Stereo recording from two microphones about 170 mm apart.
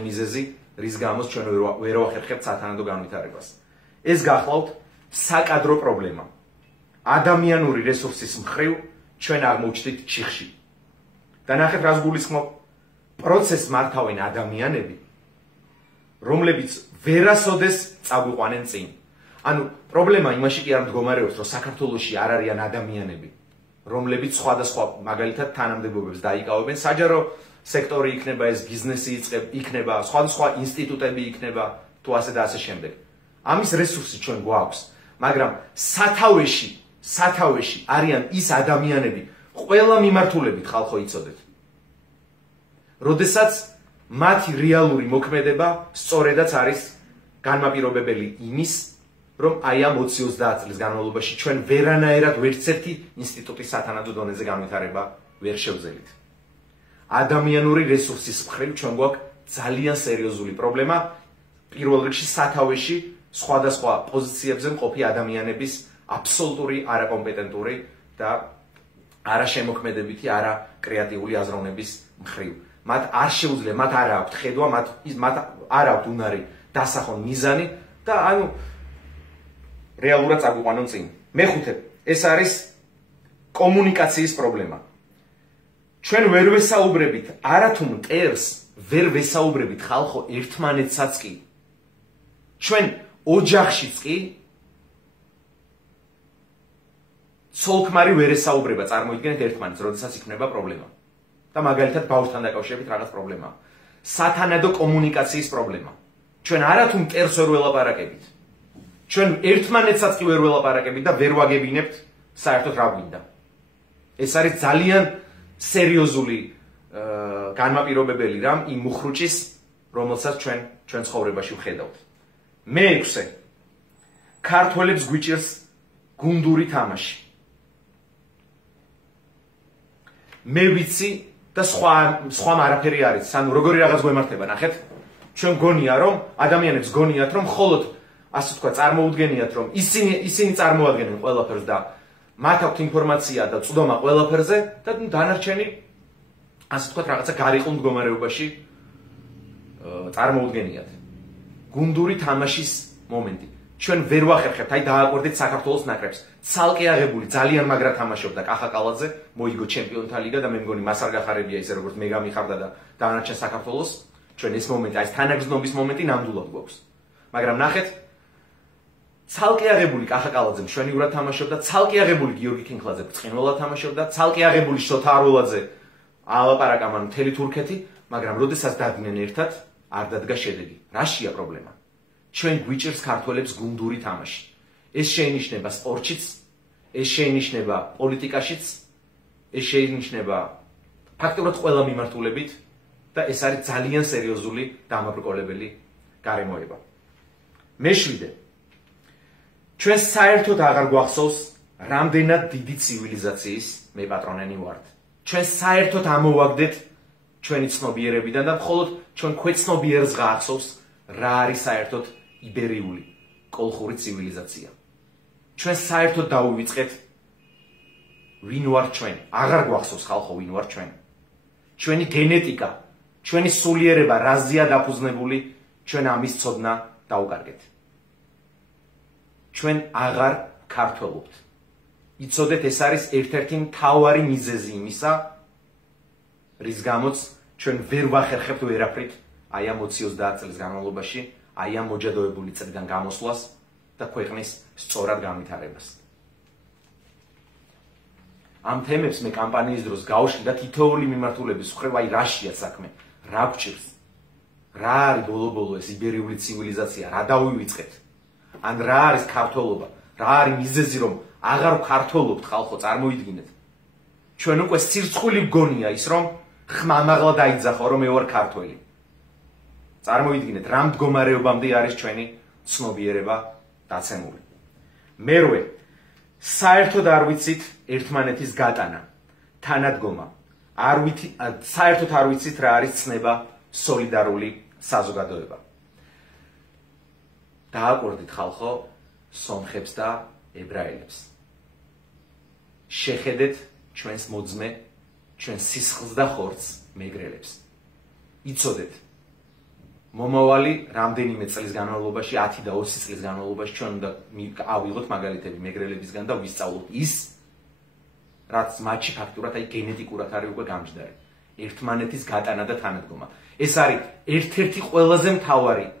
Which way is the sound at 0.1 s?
Centre (ahead or behind).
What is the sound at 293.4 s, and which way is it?
Speech, 5° right (ahead or behind).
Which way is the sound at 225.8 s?
5° right (ahead or behind).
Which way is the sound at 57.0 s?
5° right (ahead or behind).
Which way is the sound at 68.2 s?
5° right (ahead or behind).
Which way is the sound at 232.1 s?
5° right (ahead or behind).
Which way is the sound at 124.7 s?
5° right (ahead or behind).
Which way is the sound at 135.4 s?
5° right (ahead or behind).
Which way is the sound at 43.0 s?
Centre (ahead or behind).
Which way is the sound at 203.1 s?
5° right (ahead or behind).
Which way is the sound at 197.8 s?
5° right (ahead or behind).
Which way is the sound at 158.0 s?
5° right (ahead or behind).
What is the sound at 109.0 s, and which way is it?
Speech, 5° right (ahead or behind).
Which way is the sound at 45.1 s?
5° right (ahead or behind).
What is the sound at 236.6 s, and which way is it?
Speech, 5° right (ahead or behind).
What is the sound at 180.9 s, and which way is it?
A man's voice, centre (ahead or behind).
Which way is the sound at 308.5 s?
5° right (ahead or behind).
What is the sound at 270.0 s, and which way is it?
Speech, centre (ahead or behind).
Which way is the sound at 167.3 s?
5° right (ahead or behind).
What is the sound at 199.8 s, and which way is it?
Speech, 5° right (ahead or behind).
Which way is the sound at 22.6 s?
Centre (ahead or behind).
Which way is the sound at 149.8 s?
Centre (ahead or behind).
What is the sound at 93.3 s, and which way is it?
Speech, 5° right (ahead or behind).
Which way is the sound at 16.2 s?
5° right (ahead or behind).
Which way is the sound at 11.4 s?
Centre (ahead or behind).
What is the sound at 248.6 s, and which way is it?
Speech, 5° right (ahead or behind).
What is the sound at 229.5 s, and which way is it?
Speech, 10° right (ahead or behind).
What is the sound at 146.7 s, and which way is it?
Speech, centre (ahead or behind).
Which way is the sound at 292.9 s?
5° right (ahead or behind).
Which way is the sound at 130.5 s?
5° right (ahead or behind).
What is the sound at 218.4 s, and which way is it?
Speech, 5° right (ahead or behind).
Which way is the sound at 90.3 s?
5° right (ahead or behind).